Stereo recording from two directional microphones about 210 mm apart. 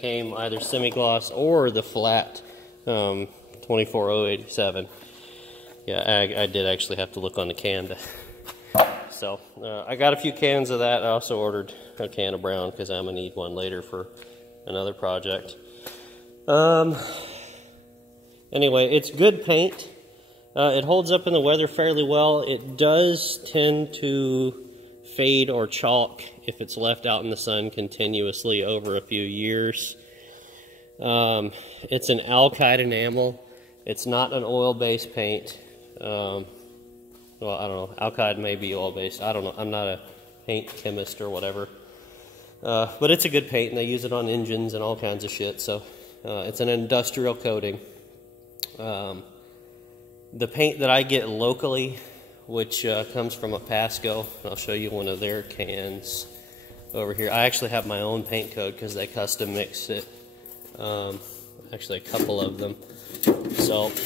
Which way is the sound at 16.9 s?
20° right (ahead or behind).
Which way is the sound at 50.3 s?
10° left (ahead or behind).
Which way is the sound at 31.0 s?
30° right (ahead or behind).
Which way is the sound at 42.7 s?
10° left (ahead or behind).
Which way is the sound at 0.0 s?
5° left (ahead or behind).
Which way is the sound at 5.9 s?
5° left (ahead or behind).